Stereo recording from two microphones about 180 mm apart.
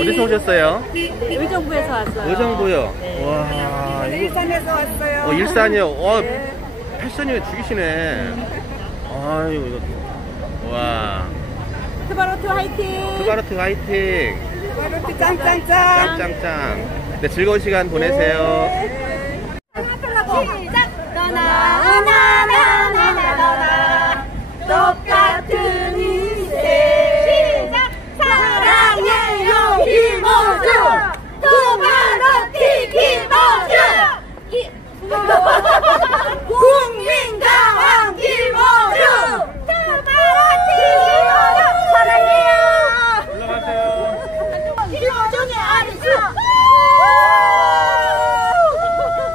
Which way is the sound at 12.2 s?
5° right (ahead or behind).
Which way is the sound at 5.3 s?
5° left (ahead or behind).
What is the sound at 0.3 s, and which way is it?
Speech, 5° left (ahead or behind).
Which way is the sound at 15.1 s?
45° left (ahead or behind).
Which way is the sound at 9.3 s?
5° left (ahead or behind).